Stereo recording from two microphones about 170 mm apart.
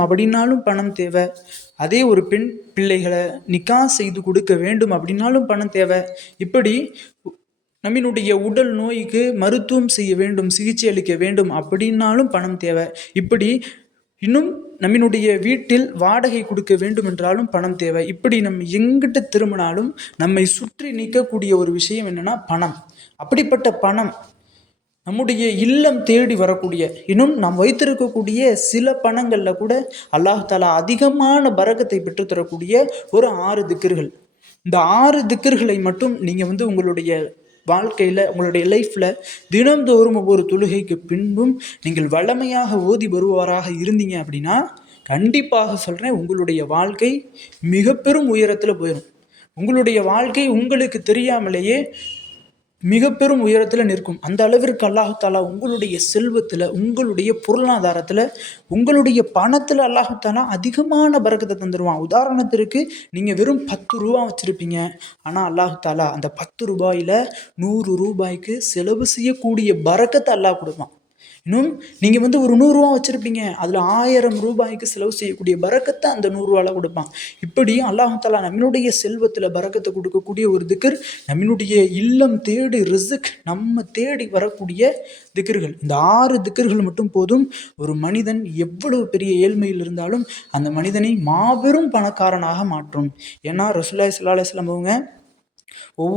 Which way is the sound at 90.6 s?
50° left (ahead or behind).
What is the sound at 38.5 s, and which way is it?
A man's voice, 40° left (ahead or behind).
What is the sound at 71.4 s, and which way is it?
A man's voice, 45° left (ahead or behind).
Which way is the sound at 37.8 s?
55° left (ahead or behind).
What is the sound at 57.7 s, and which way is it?
A man's voice, 40° left (ahead or behind).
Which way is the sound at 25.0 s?
40° left (ahead or behind).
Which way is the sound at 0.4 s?
60° left (ahead or behind).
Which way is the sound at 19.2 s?
40° left (ahead or behind).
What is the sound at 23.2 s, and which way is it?
Speech, 35° left (ahead or behind).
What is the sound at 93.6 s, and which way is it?
Speech, 30° left (ahead or behind).